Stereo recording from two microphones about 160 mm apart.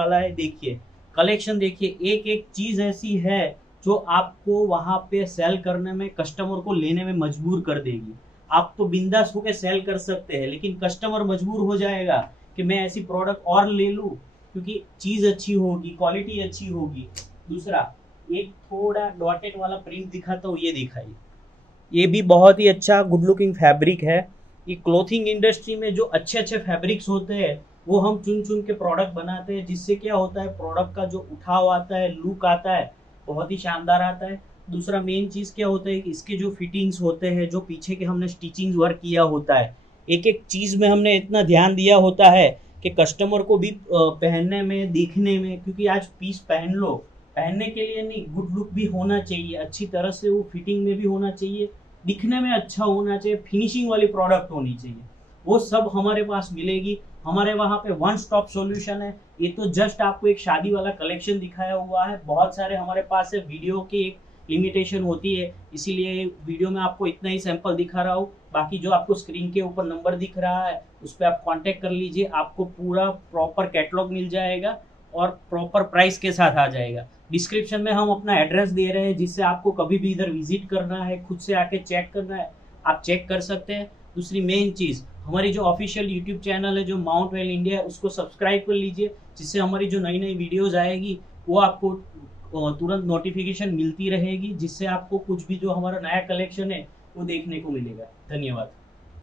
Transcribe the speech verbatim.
वाला है। देखिए कलेक्शन, देखिए एक एक चीज ऐसी है जो आपको वहां पे सेल करने में, कस्टमर को लेने में मजबूर कर देगी। आप तो बिंदास होकर सेल कर सकते हैं, लेकिन कस्टमर मजबूर हो जाएगा कि मैं ऐसी प्रोडक्ट और ले लूं, क्योंकि चीज अच्छी होगी, क्वालिटी अच्छी होगी। दूसरा एक थोड़ा डॉटेड वाला प्रिंट दिखाता हूँ, ये दिखाइए। ये भी बहुत ही अच्छा गुड लुकिंग फैब्रिक है। ये क्लोथिंग इंडस्ट्री में जो अच्छे अच्छे फैब्रिक्स होते हैं वो हम चुन चुन के प्रोडक्ट बनाते हैं, जिससे क्या होता है प्रोडक्ट का जो उठाव आता है, लुक आता है, बहुत ही शानदार आता है। दूसरा मेन चीज क्या होता है कि इसके जो फिटिंग्स होते हैं, जो पीछे के हमने स्टिचिंग वर्क किया होता है, एक एक चीज में हमने इतना ध्यान दिया होता है कि कस्टमर को भी पहनने में, देखने में, क्योंकि आज पीस पहन लो, पहनने के लिए नहीं, गुड लुक भी होना चाहिए, अच्छी तरह से वो फिटिंग में भी होना चाहिए, दिखने में अच्छा होना चाहिए, फिनिशिंग वाली प्रोडक्ट होनी चाहिए। वो सब हमारे पास मिलेगी। हमारे वहाँ पे वन स्टॉप सॉल्यूशन है। ये तो जस्ट आपको एक शादी वाला कलेक्शन दिखाया हुआ है, बहुत सारे हमारे पास है। वीडियो की एक लिमिटेशन होती है, इसीलिए वीडियो में आपको इतना ही सैंपल दिखा रहा हूँ। बाकी जो आपको स्क्रीन के ऊपर नंबर दिख रहा है उस पर आप कांटेक्ट कर लीजिए, आपको पूरा प्रॉपर कैटलॉग मिल जाएगा और प्रॉपर प्राइस के साथ आ जाएगा। डिस्क्रिप्शन में हम अपना एड्रेस दे रहे हैं, जिससे आपको कभी भी इधर विजिट करना है, खुद से आके चेक करना है, आप चेक कर सकते हैं। दूसरी मेन चीज़, हमारी जो ऑफिशियल यूट्यूब चैनल है जो माउंट वेल इंडिया है, उसको सब्सक्राइब कर लीजिए, जिससे हमारी जो नई नई वीडियोज़ आएगी वो आपको तुरंत नोटिफिकेशन मिलती रहेगी, जिससे आपको कुछ भी जो हमारा नया कलेक्शन है वो देखने को मिलेगा। धन्यवाद।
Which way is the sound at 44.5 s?
5° right (ahead or behind).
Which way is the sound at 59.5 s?
15° left (ahead or behind).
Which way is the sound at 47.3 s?
10° left (ahead or behind).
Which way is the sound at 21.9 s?
Centre (ahead or behind).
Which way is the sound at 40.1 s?
50° right (ahead or behind).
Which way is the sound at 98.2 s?
Centre (ahead or behind).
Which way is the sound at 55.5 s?
10° left (ahead or behind).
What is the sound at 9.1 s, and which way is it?
Speech, 10° right (ahead or behind).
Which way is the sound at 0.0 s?
5° right (ahead or behind).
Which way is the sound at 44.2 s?
20° right (ahead or behind).